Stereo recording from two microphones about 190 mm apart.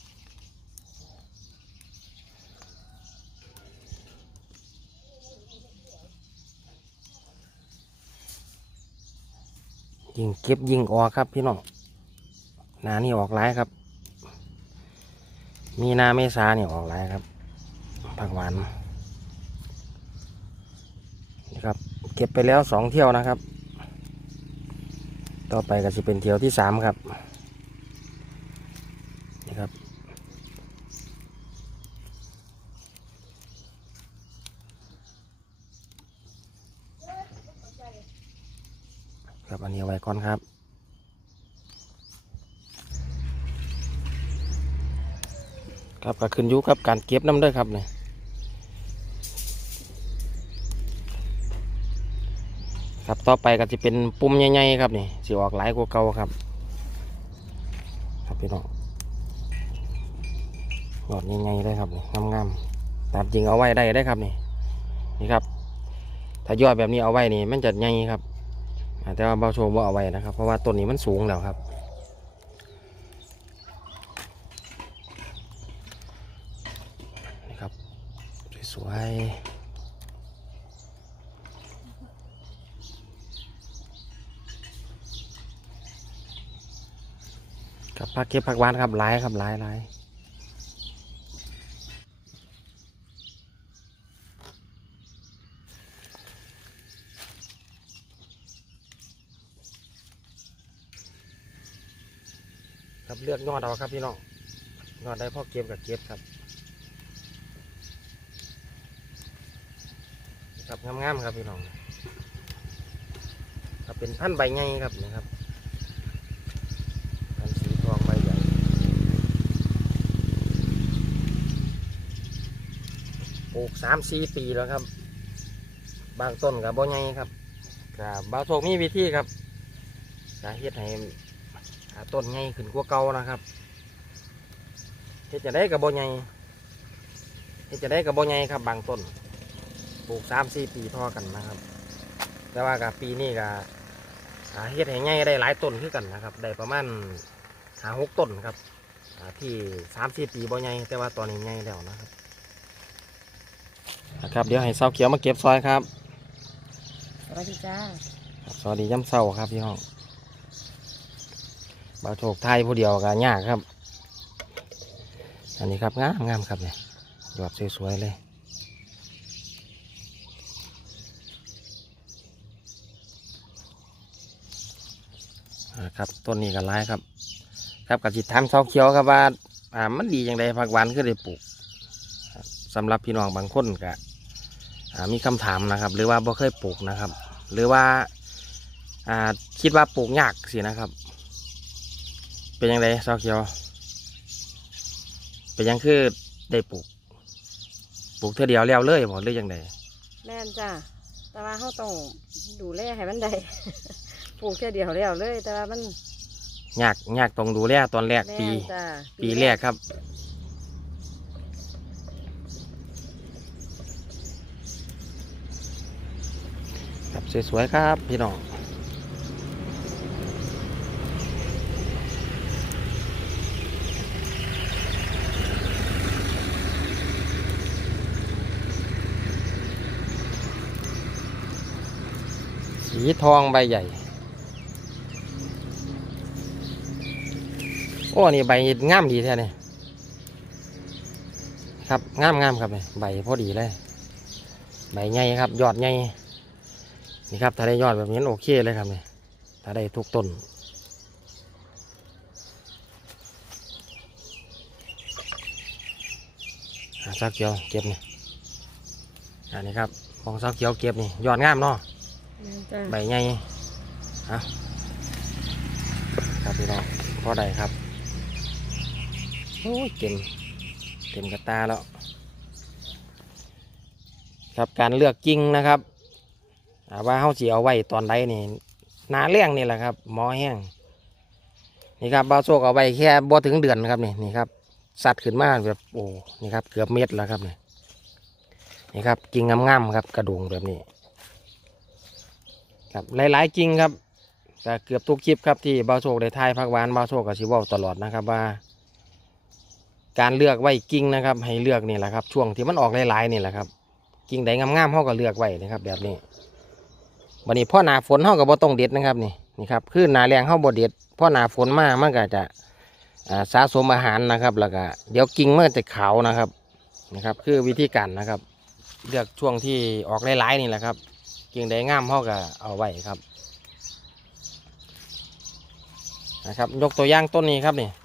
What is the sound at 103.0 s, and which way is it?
Speech, 10° right (ahead or behind).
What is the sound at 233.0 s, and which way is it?
Speech, 5° right (ahead or behind).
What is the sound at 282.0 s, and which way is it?
Speech, centre (ahead or behind).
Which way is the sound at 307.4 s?
Centre (ahead or behind).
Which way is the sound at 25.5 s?
15° right (ahead or behind).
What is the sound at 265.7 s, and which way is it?
Horse, 55° right (ahead or behind).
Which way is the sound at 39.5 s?
15° right (ahead or behind).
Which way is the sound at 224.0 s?
45° right (ahead or behind).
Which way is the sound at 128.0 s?
5° right (ahead or behind).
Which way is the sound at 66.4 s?
5° right (ahead or behind).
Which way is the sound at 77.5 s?
5° left (ahead or behind).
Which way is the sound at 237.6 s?
45° right (ahead or behind).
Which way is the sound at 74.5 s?
40° right (ahead or behind).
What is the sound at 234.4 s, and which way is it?
Bird, 60° right (ahead or behind).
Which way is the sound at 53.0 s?
5° right (ahead or behind).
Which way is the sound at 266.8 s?
55° right (ahead or behind).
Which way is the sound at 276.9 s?
Centre (ahead or behind).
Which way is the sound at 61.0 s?
15° right (ahead or behind).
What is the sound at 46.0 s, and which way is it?
Speech, 5° right (ahead or behind).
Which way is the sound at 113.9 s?
10° right (ahead or behind).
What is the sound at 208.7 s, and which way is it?
Speech, 15° right (ahead or behind).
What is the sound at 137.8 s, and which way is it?
Speech, 10° right (ahead or behind).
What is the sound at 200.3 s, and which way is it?
Speech, 10° right (ahead or behind).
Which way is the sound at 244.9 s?
10° right (ahead or behind).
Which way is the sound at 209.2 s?
Centre (ahead or behind).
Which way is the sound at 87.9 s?
10° right (ahead or behind).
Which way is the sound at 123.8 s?
20° right (ahead or behind).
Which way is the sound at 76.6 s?
30° right (ahead or behind).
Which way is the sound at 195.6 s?
5° left (ahead or behind).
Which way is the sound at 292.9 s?
5° right (ahead or behind).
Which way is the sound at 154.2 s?
Centre (ahead or behind).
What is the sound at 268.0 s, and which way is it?
Chirp, 40° right (ahead or behind).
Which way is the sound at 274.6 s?
Centre (ahead or behind).